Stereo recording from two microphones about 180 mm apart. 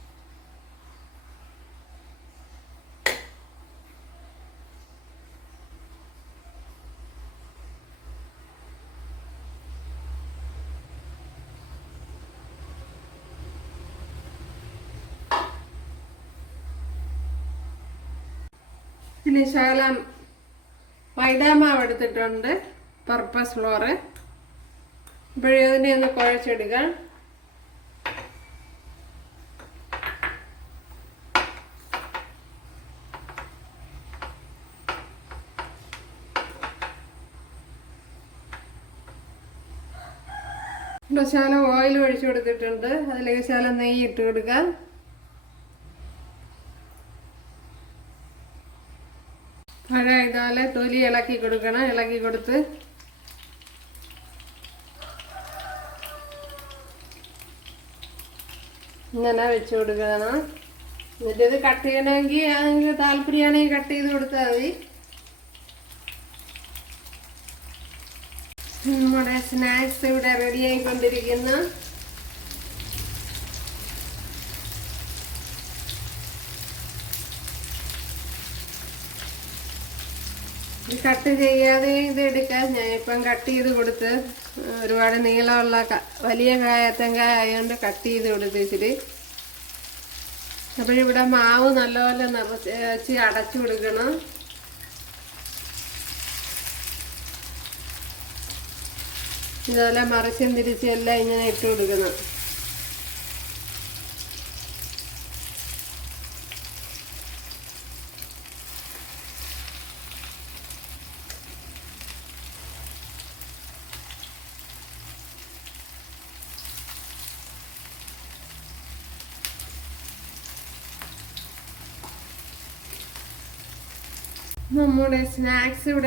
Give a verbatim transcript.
ഇനി ശകലം മൈദാമാവ് എടുത്തിട്ടുണ്ട്, പർപ്പസ് ഫ്ലോറ്. ഇപ്പോഴേ അതിനെ ഒന്ന് കുഴച്ചെടുക്കാം. ഇപ്പോൾ ശകലം ഓയിൽ ഒഴിച്ചു കൊടുത്തിട്ടുണ്ട്, അതിലേക്ക് ശകലം നെയ്യ് ഇട്ട് കൊടുക്കാം. പഴ ഇതുപോലെ തൊലി ഇളക്കി കൊടുക്കണം. ഇളക്കി കൊടുത്ത് ഇങ്ങനെ വെച്ച് കൊടുക്കണം. എന്നിട്ട് ഇത് കട്ട് ചെയ്യണമെങ്കിൽ അതിന് താല്പര്യമാണെങ്കിൽ കട്ട് ചെയ്ത് കൊടുത്താൽ മതി. നമ്മുടെ സ്നാക്സ് ഇവിടെ റെഡി ആയിക്കൊണ്ടിരിക്കുന്നു. കട്ട് ചെയ്യാതെ ഇത് എടുക്കാം. ഞാൻ ഇപ്പം കട്ട് ചെയ്ത് കൊടുത്ത്, ഒരുപാട് നീളമുള്ള വലിയ കായ തെങ്കായ ആയതുകൊണ്ട് കട്ട് ചെയ്ത് കൊടുത്ത് ഇച്ചിരി. അപ്പോഴിവിടെ മാവ് നല്ലപോലെ നിറച്ച് അടച്ചു കൊടുക്കണം. ഇതുപോലെ മറിച്ചും തിരിച്ചും എല്ലാം ഇങ്ങനെ ഇട്ട് കൊടുക്കണം. നമ്മുടെ സ്നാക്സ് ഇവിടെ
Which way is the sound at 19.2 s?
65° right (ahead or behind).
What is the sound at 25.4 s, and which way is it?
A woman's voice, 60° right (ahead or behind).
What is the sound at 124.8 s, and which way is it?
Speech, 65° right (ahead or behind).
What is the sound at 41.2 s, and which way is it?
A woman's voice, 65° right (ahead or behind).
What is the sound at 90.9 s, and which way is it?
Speech, 60° right (ahead or behind).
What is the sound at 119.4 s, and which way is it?
Pigeon, 5° left (ahead or behind).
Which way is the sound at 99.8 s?
55° right (ahead or behind).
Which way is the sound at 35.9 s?
Centre (ahead or behind).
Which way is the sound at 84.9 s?
65° right (ahead or behind).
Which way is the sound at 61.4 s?
35° right (ahead or behind).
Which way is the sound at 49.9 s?
65° right (ahead or behind).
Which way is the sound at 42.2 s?
55° right (ahead or behind).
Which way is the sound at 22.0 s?
60° right (ahead or behind).